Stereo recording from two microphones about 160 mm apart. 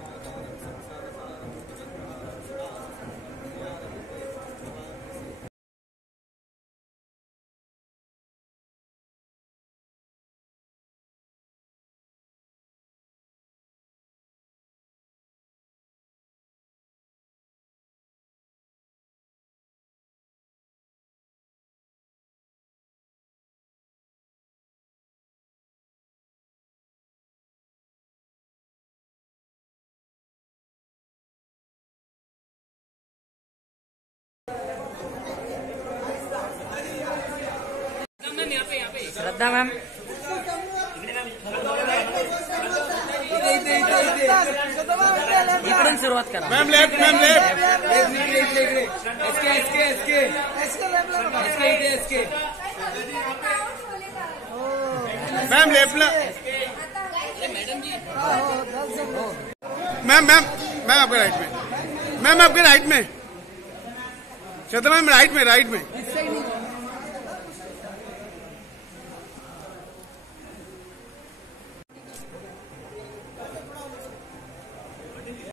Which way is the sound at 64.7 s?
10° left (ahead or behind).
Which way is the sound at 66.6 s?
Centre (ahead or behind).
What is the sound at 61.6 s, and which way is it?
Chatter, 5° left (ahead or behind).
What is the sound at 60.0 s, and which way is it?
A man's voice, centre (ahead or behind).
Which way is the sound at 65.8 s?
45° right (ahead or behind).